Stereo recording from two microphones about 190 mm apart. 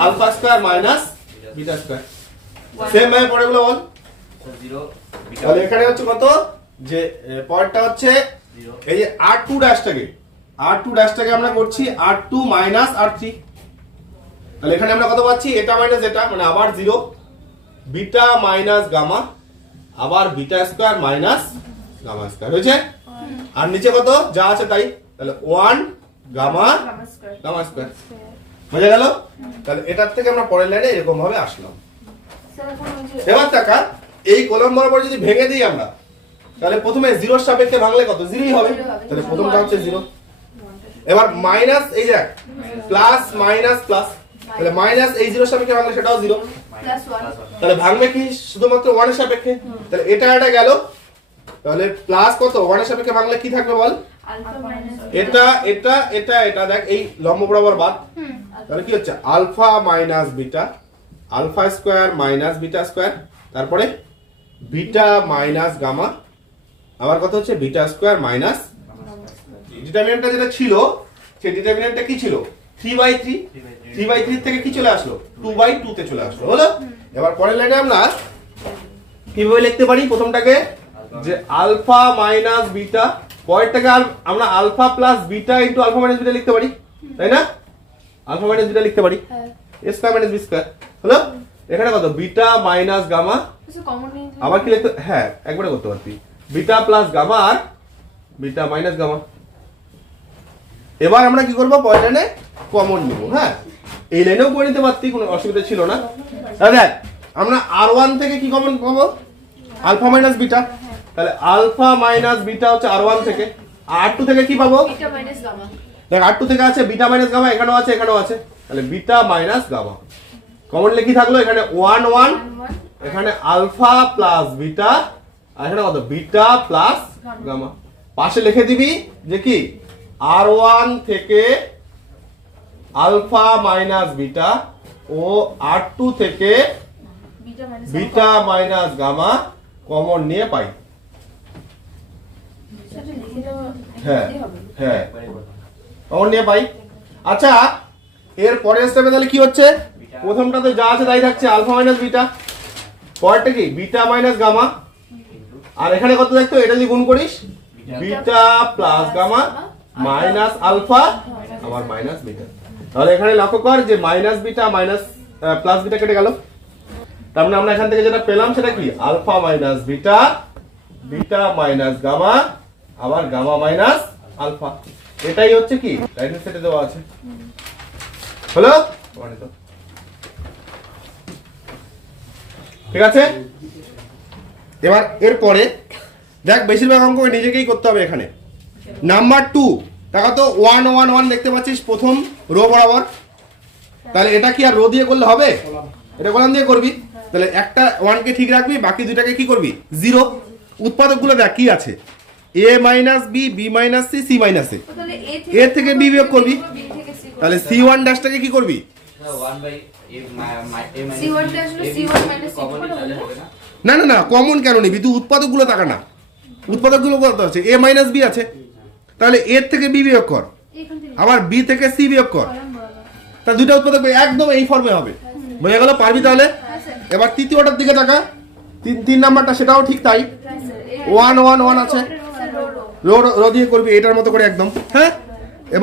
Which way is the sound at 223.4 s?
60° right (ahead or behind).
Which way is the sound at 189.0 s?
45° right (ahead or behind).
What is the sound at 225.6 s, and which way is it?
A man's voice, 55° right (ahead or behind).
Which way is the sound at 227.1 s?
45° right (ahead or behind).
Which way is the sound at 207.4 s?
55° right (ahead or behind).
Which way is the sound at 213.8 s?
60° right (ahead or behind).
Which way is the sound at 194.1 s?
35° right (ahead or behind).